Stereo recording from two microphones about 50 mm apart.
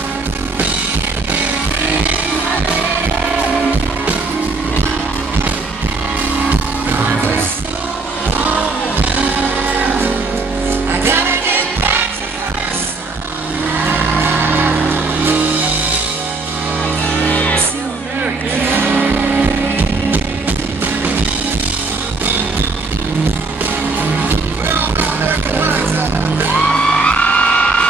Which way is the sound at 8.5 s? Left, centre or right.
Right.